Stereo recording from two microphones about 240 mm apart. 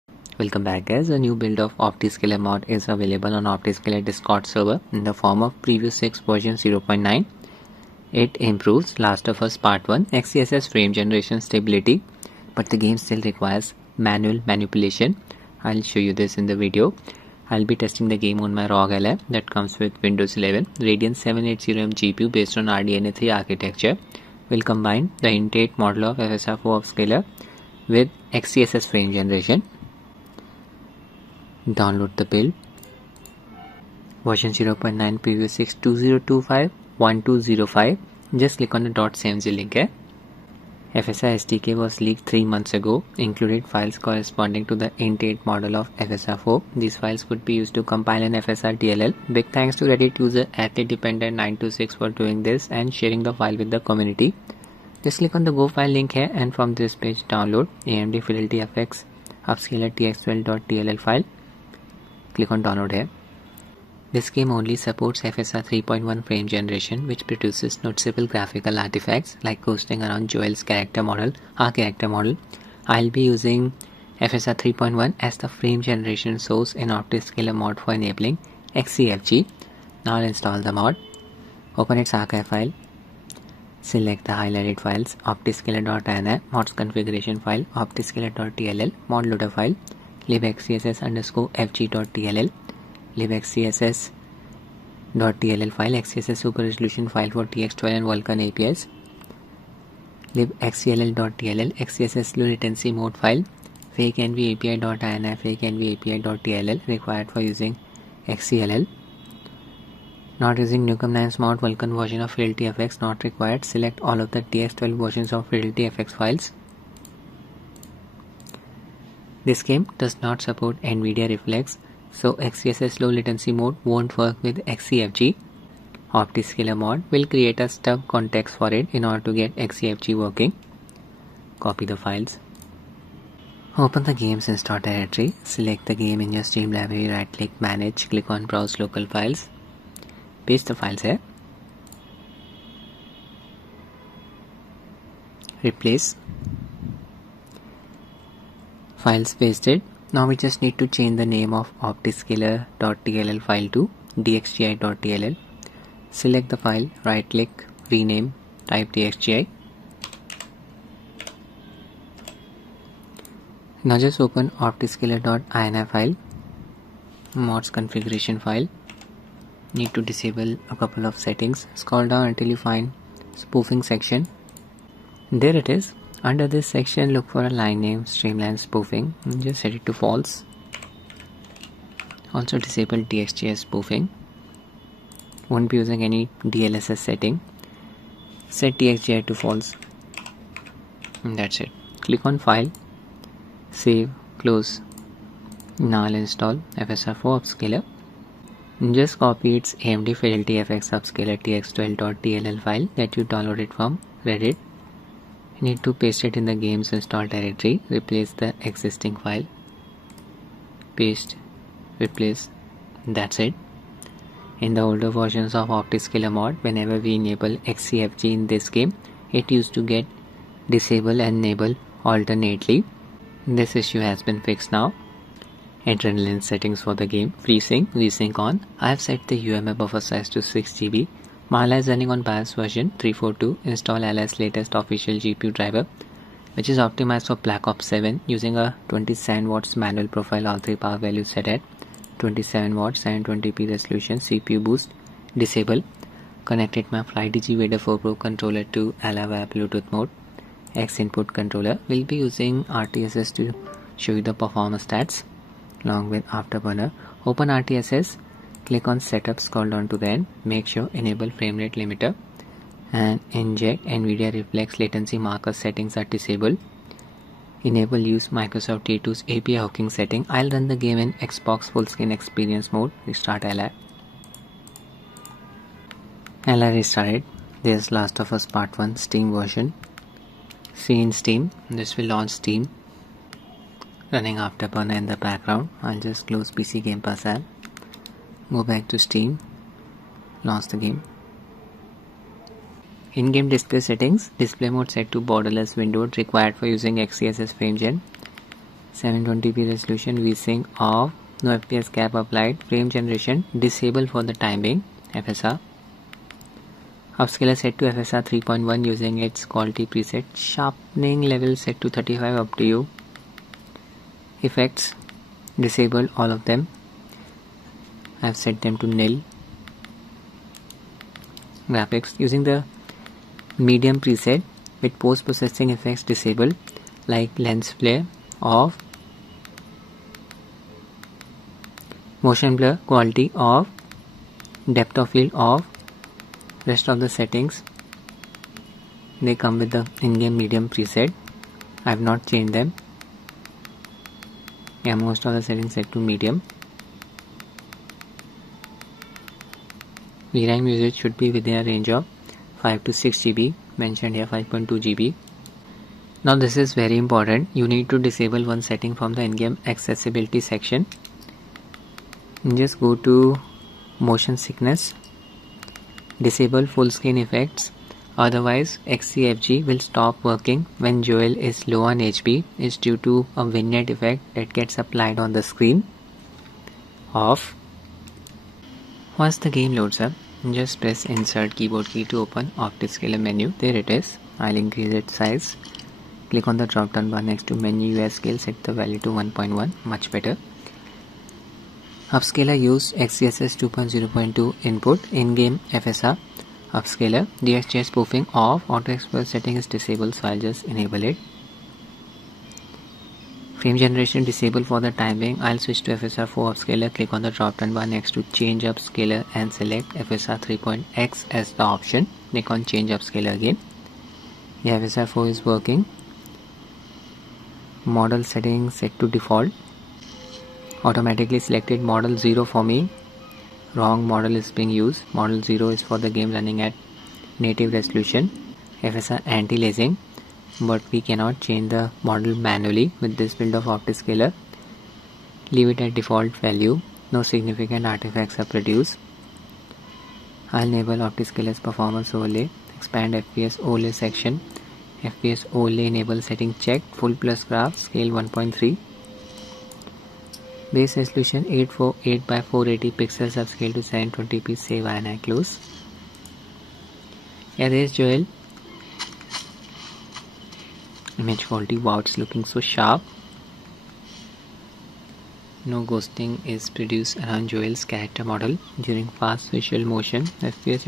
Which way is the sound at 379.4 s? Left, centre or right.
Centre.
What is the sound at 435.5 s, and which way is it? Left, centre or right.
Speech, centre.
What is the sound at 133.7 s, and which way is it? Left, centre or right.
Speech, centre.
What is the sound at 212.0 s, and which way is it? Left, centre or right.
Speech, centre.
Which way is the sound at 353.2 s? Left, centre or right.
Centre.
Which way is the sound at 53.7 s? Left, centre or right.
Centre.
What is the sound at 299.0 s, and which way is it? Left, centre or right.
Speech, centre.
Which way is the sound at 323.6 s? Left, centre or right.
Centre.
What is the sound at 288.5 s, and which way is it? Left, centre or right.
Speech, centre.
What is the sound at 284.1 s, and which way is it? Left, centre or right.
Speech, centre.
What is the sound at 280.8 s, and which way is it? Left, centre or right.
Speech, centre.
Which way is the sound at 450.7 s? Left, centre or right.
Centre.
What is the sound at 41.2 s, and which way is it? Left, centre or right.
Speech, centre.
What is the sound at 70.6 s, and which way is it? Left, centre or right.
Speech, centre.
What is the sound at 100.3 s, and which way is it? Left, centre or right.
Speech, centre.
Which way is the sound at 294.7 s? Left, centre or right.
Centre.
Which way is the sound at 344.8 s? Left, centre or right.
Centre.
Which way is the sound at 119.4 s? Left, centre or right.
Centre.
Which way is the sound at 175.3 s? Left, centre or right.
Centre.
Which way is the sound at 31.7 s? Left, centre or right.
Centre.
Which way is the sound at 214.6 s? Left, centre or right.
Centre.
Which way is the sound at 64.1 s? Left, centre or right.
Centre.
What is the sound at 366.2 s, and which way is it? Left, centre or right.
Speech, centre.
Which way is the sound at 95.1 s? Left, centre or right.
Centre.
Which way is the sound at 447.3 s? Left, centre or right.
Centre.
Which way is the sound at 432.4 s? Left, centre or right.
Centre.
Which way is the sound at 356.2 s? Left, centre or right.
Centre.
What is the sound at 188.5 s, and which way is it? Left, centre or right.
Speech, centre.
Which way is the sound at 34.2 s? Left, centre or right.
Centre.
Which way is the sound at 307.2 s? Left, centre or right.
Centre.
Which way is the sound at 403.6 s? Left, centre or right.
Centre.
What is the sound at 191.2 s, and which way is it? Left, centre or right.
Speech, centre.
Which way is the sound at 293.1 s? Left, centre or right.
Centre.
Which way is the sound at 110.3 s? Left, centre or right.
Centre.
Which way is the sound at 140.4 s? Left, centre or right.
Centre.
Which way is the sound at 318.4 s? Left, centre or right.
Centre.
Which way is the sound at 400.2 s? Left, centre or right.
Centre.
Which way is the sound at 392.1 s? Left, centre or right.
Centre.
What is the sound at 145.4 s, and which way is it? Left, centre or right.
Speech, centre.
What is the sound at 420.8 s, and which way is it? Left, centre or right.
Speech, centre.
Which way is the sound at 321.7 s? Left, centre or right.
Centre.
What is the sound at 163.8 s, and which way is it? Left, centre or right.
Speech, centre.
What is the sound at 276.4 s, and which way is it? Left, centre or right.
Speech, centre.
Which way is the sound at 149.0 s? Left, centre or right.
Centre.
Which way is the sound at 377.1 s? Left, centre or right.
Centre.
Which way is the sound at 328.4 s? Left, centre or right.
Centre.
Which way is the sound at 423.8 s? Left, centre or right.
Centre.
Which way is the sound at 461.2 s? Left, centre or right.
Centre.